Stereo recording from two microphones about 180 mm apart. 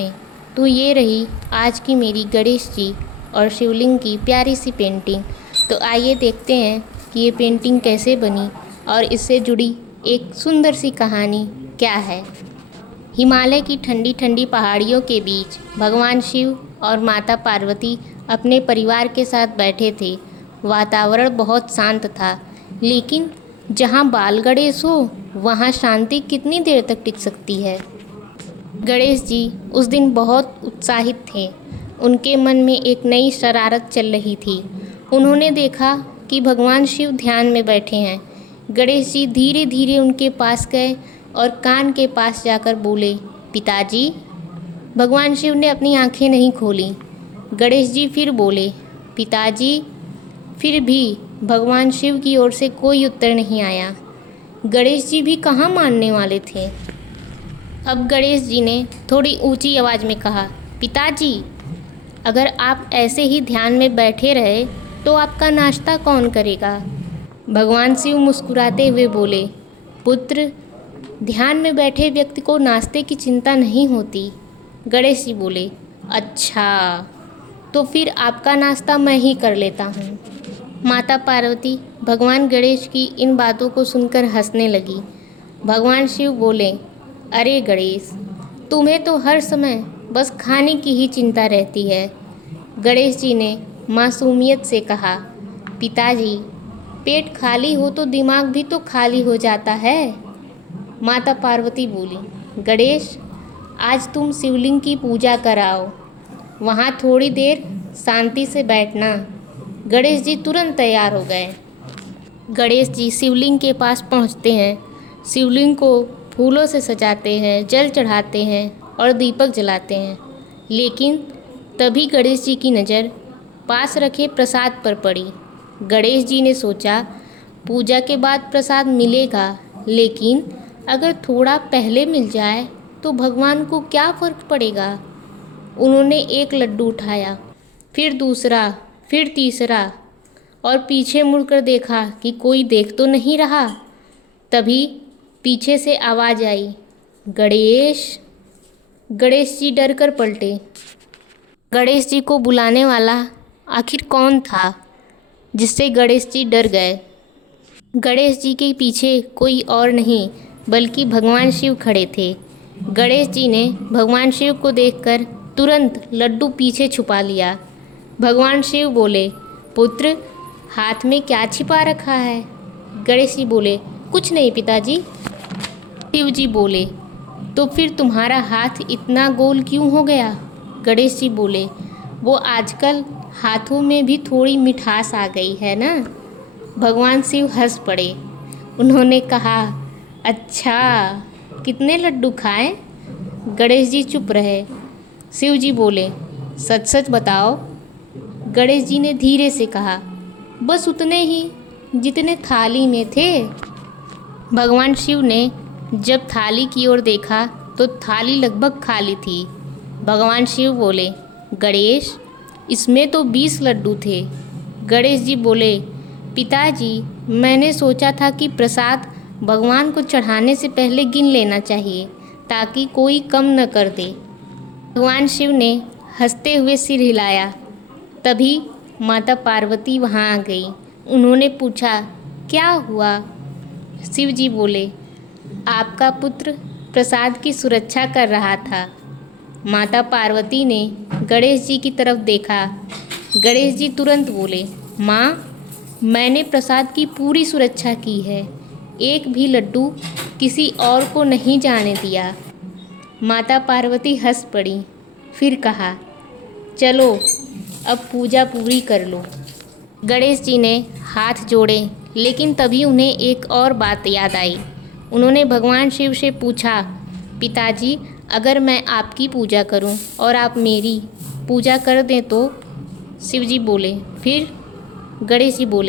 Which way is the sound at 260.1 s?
65° left (ahead or behind).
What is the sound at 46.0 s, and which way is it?
A woman's voice, 50° left (ahead or behind).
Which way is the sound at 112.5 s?
60° left (ahead or behind).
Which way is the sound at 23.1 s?
55° left (ahead or behind).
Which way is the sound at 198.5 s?
50° left (ahead or behind).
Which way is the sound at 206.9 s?
60° left (ahead or behind).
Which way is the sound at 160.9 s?
55° left (ahead or behind).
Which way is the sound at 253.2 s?
50° left (ahead or behind).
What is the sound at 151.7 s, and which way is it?
A woman's voice, 65° left (ahead or behind).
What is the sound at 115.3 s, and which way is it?
A woman's voice, 60° left (ahead or behind).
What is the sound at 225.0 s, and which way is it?
A woman's voice, 55° left (ahead or behind).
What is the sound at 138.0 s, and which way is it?
A woman's voice, 55° left (ahead or behind).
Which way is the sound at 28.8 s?
60° left (ahead or behind).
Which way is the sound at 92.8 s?
50° left (ahead or behind).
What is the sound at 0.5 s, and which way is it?
A woman's voice, 55° left (ahead or behind).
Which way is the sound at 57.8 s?
60° left (ahead or behind).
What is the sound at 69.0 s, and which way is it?
A woman's voice, 55° left (ahead or behind).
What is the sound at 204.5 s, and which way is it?
A woman's voice, 55° left (ahead or behind).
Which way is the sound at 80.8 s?
55° left (ahead or behind).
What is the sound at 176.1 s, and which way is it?
A woman's voice, 55° left (ahead or behind).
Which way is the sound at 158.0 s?
60° left (ahead or behind).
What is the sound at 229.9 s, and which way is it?
A woman's voice, 50° left (ahead or behind).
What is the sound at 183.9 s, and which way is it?
A woman's voice, 50° left (ahead or behind).